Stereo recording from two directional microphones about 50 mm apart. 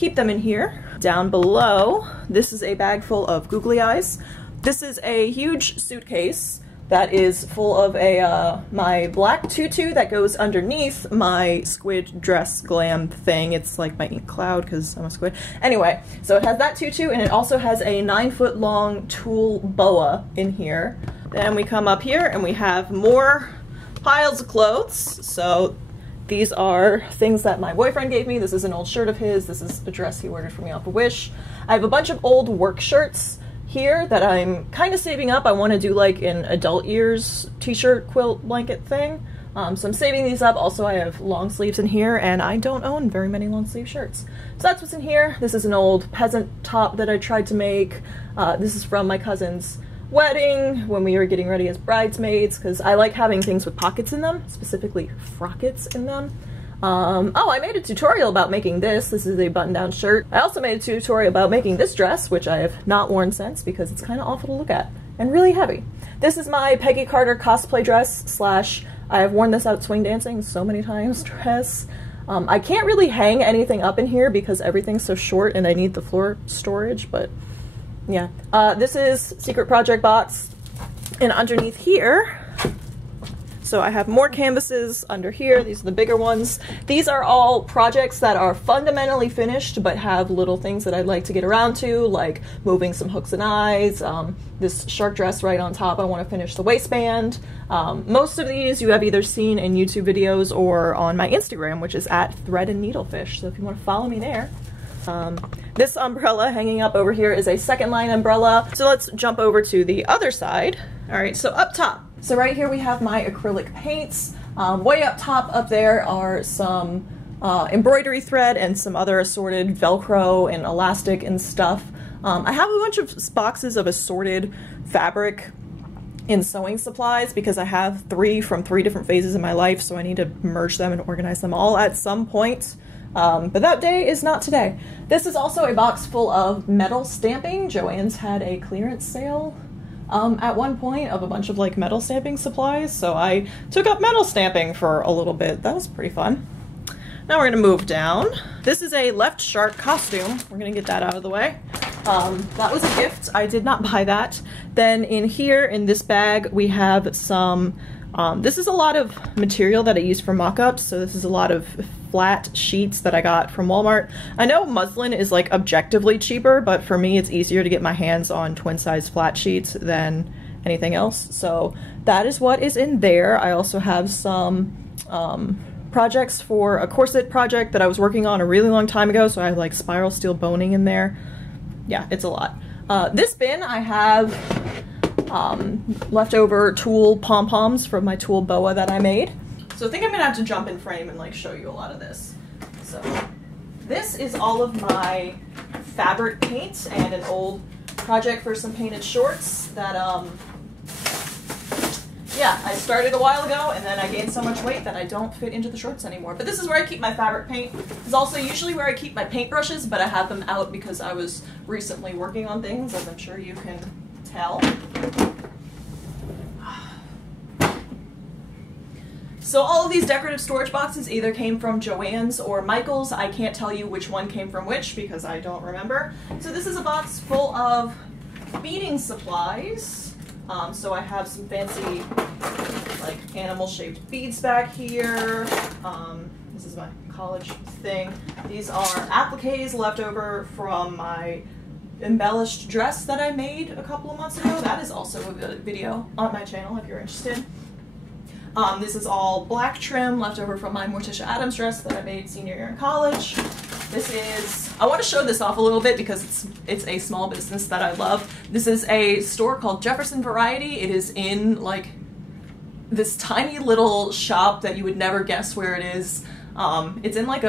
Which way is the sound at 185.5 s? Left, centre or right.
Left.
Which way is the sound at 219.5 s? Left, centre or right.
Centre.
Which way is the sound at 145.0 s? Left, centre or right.
Left.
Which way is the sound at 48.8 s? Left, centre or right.
Right.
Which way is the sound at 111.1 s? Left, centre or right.
Centre.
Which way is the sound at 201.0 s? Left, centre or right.
Centre.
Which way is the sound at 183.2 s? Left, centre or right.
Left.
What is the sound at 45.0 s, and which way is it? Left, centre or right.
Speech, right.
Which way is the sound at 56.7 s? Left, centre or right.
Right.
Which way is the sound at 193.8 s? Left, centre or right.
Centre.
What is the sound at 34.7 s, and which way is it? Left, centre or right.
Speech, right.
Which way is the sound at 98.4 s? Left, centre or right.
Right.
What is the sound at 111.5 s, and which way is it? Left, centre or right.
A woman's voice, centre.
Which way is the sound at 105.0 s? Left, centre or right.
Right.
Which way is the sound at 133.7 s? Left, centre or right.
Left.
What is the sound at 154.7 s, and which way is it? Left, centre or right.
Speech, left.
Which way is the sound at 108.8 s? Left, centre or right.
Right.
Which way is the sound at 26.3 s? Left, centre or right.
Right.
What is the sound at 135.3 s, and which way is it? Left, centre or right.
A woman's voice, centre.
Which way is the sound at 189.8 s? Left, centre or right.
Centre.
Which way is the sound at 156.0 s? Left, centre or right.
Left.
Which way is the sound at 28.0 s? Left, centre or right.
Centre.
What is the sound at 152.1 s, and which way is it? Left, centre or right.
Speech, left.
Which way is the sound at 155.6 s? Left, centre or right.
Left.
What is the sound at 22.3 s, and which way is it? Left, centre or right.
A woman's voice, left.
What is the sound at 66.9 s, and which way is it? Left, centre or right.
A woman's voice, right.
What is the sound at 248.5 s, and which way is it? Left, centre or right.
A woman's voice, centre.